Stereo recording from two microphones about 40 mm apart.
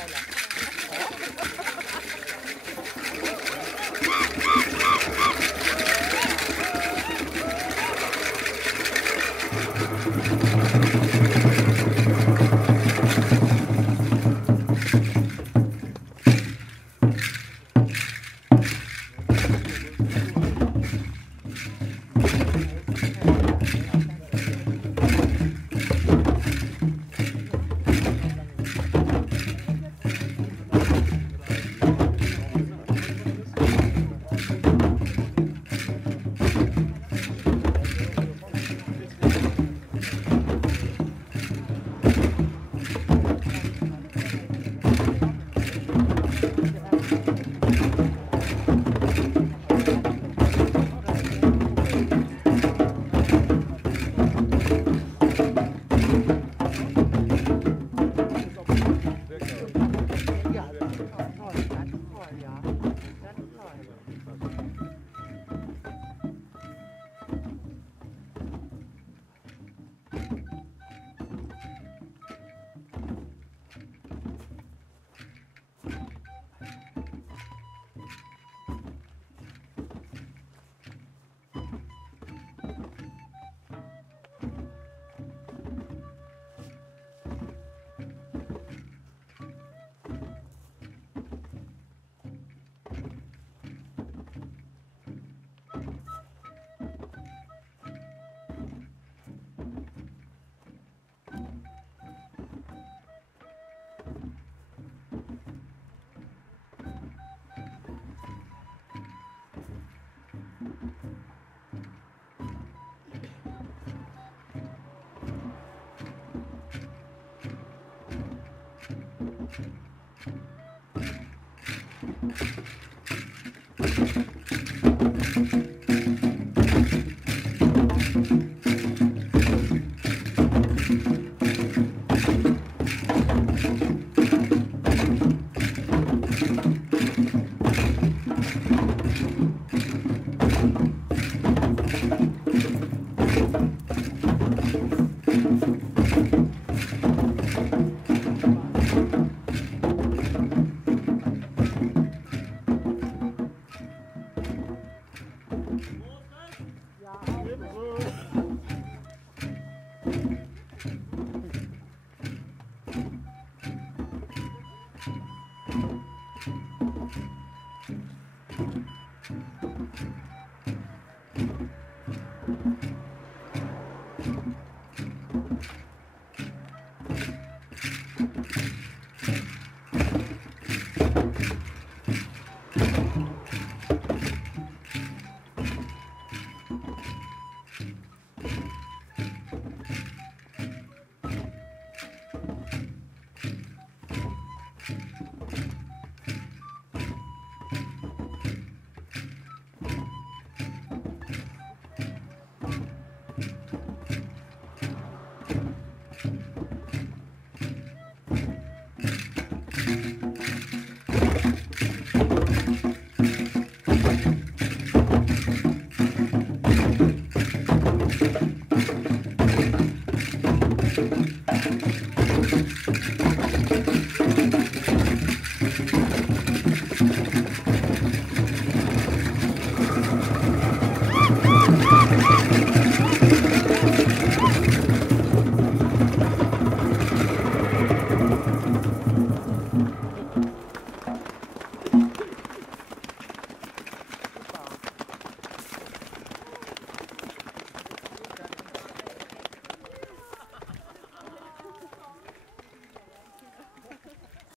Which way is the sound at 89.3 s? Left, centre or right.
Centre.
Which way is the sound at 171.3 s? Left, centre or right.
Centre.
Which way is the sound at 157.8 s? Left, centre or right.
Centre.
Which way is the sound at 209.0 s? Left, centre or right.
Centre.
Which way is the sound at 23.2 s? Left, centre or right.
Centre.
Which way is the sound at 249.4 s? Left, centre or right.
Right.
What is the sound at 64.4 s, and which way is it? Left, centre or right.
Music, centre.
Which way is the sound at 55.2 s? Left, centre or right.
Centre.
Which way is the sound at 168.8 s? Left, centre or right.
Centre.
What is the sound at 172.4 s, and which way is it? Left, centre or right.
Music, centre.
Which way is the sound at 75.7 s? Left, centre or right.
Centre.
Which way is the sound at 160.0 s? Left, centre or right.
Centre.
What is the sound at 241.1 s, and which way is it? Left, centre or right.
Music, centre.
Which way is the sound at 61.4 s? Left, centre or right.
Centre.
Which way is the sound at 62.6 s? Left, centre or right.
Centre.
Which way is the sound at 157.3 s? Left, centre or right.
Centre.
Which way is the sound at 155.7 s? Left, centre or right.
Centre.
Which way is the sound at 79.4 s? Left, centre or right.
Centre.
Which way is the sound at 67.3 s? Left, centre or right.
Centre.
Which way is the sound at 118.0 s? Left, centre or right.
Centre.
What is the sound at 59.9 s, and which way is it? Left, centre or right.
Music, centre.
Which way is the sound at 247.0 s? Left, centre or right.
Left.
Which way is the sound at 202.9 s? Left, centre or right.
Centre.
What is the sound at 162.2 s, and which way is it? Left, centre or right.
Music, centre.